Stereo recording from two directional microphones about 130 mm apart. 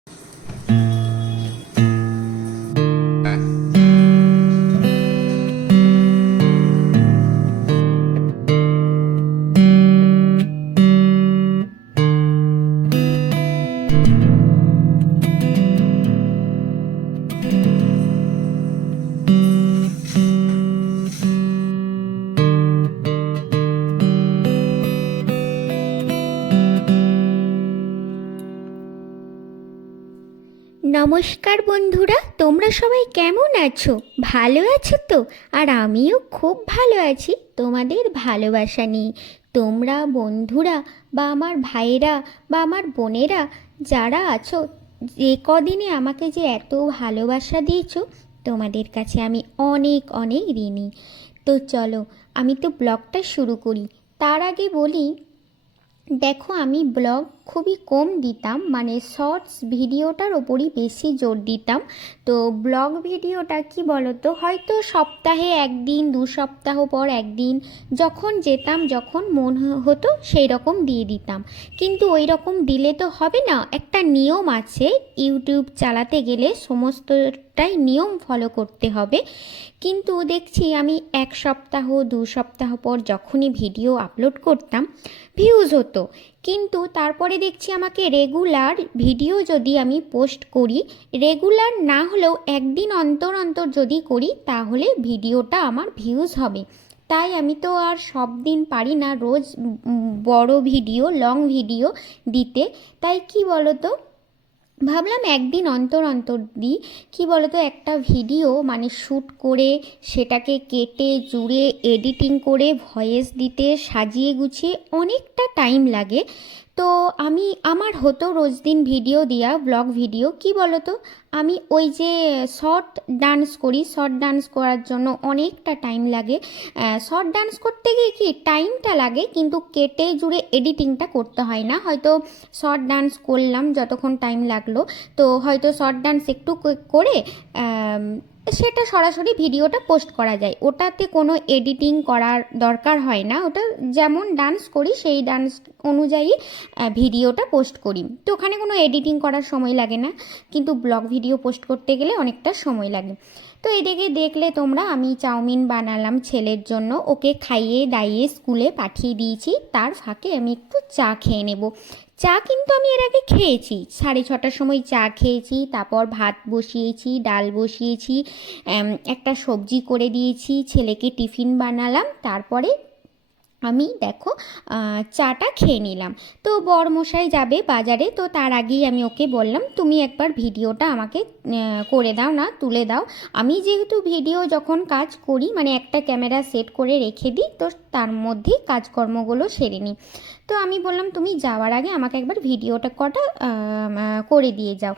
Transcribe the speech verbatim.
নমস্কার বন্ধুরা, তোমরা সবাই কেমন আছো? ভালো আছো তো? আর আমিও খুব ভালো আছি তোমাদের ভালোবাসা নিয়ে। তোমরা বন্ধুরা বা আমার ভাইরা বা আমার বোনেরা যারা আছো, যে কদিনে আমাকে যে এত ভালোবাসা দিয়েছো, তোমাদের কাছে আমি অনেক অনেক ঋণী। তো চলো আমি তো ব্লগটা শুরু করি। তার আগে বলি, দেখো আমি ব্লগ খুবই কম দিতাম, মানে শর্টস ভিডিওটার ওপরই বেশি জোর দিতাম। তো ব্লগ ভিডিওটা কি বলো তো, হয়তো সপ্তাহে একদিন, দু সপ্তাহ পর একদিন, যখন যেতাম যখন মন হতো সেই রকম দিয়ে দিতাম। কিন্তু ওই রকম দিলে তো হবে না, একটা নিয়ম আছে। ইউটিউব চালাতে গেলে সমস্তটাই নিয়ম ফলো করতে হবে। কিন্তু দেখছি আমি এক সপ্তাহ দু সপ্তাহ পর যখনই ভিডিও আপলোড করতাম ভিউজ হতো, কিন্তু তারপরে দেখছি আমাকে রেগুলার ভিডিও যদি আমি পোস্ট করি, রেগুলার না হলেও একদিন অন্তর অন্তর যদি করি, তাহলে ভিডিওটা আমার ভিউজ হবে। তাই আমি তো আর সব দিন পারি না রোজ বড় ভিডিও, লং ভিডিও দিতে। তাই কি বলো তো, ভাবলাম একদিন অন্তর অন্তর দিই। কী বলো তো, একটা ভিডিও মানে শ্যুট করে সেটাকে কেটে জুড়ে এডিটিং করে ভয়েস দিতে সাজিয়ে গুছিয়ে অনেকটা টাইম লাগে। তো আমি আমার হতো রোজ দিন ভিডিও দেওয়া, ব্লগ ভিডিও। কি বলো তো, আমি ওই যে শর্ট ডান্স করি, শর্ট ডান্স করার জন্য অনেকটা টাইম লাগে। শর্ট ডান্স করতে গিয়ে কি টাইমটা লাগে, কিন্তু কেটে জুড়ে এডিটিংটা করতে হয় না। হয়তো শর্ট ডান্স করলাম, যতক্ষণ টাইম লাগলো, তো হয়তো শর্ট ডান্স একটু করে সেটা সরাসরি ভিডিওটা পোস্ট করা যায়। ওটাতে কোনো এডিটিং করার দরকার হয় না। ওটা যেমন ডান্স করি সেই ডান্স অনুযায়ী ভিডিওটা পোস্ট করি, তো ওখানে কোনো এডিটিং করার সময় লাগে না। কিন্তু ব্লগ ভিডিও পোস্ট করতে গেলে অনেকটা সময় লাগে। তো এদিকে দেখলে তোমরা, আমি চাউমিন বানালাম ছেলের জন্য, ওকে খাইয়ে দাইয়ে স্কুলে পাঠিয়ে দিয়েছি। তার ফাঁকে আমি একটু চা খেয়ে নেব। চা কিন্তু আমি এর আগে খেয়েছি, সাড়ে ছটার সময় চা খেয়েছি। তারপর ভাত বসিয়েছি, ডাল বসিয়েছি, একটা সবজি করে দিয়েছি, ছেলেকে টিফিন বানালাম। তারপরে আমি দেখো চাটা খেয়ে নিলাম। তো বরমশাই যাবে বাজারে, তো তার আগেই আমি ওকে বললাম, তুমি একবার ভিডিওটা আমাকে করে দাও না, তুলে দাও। আমি যেহেতু ভিডিও যখন কাজ করি, মানে একটা ক্যামেরা সেট করে রেখে দিই, তো তার মধ্যেই কাজকর্মগুলো সেরে নিই। তো আমি বললাম, তুমি যাওয়ার আগে আমাকে একবার ভিডিওটা কটা করে দিয়ে যাও।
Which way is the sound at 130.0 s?
40° right (ahead or behind).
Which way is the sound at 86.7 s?
40° right (ahead or behind).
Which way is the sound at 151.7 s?
40° right (ahead or behind).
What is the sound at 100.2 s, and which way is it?
A woman's voice, 50° right (ahead or behind).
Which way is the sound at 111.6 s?
55° right (ahead or behind).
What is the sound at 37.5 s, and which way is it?
A woman's voice, 45° right (ahead or behind).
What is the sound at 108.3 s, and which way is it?
A woman's voice, 30° right (ahead or behind).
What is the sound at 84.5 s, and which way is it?
A woman's voice, 65° right (ahead or behind).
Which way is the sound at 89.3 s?
40° right (ahead or behind).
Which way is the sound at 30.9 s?
90° right.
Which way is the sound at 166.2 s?
50° right (ahead or behind).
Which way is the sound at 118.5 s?
45° right (ahead or behind).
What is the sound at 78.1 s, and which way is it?
A woman's voice, 35° right (ahead or behind).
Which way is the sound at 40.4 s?
55° right (ahead or behind).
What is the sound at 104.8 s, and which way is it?
A woman's voice, 45° right (ahead or behind).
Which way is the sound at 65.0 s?
50° right (ahead or behind).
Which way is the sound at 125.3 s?
45° right (ahead or behind).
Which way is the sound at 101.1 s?
35° right (ahead or behind).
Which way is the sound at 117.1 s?
40° right (ahead or behind).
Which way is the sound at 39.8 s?
45° right (ahead or behind).